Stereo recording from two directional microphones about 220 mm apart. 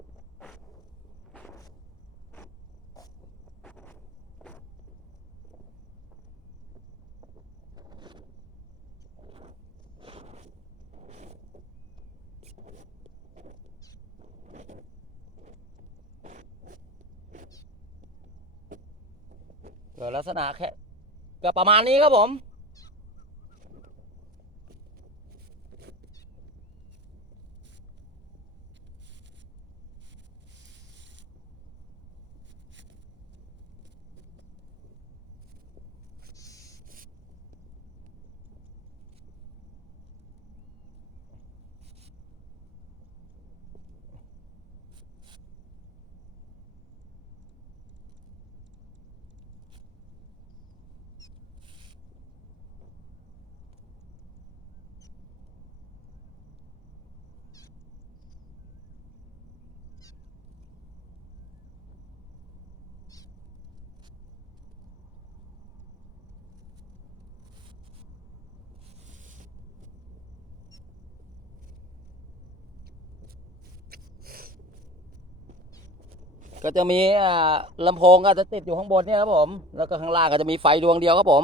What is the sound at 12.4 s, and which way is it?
Vehicle, 30° right (ahead or behind).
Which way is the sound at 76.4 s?
35° right (ahead or behind).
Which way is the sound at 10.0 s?
25° right (ahead or behind).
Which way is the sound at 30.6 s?
55° right (ahead or behind).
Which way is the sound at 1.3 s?
10° left (ahead or behind).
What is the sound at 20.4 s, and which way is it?
Speech, 25° right (ahead or behind).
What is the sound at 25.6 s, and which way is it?
Fowl, 50° right (ahead or behind).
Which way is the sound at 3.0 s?
15° left (ahead or behind).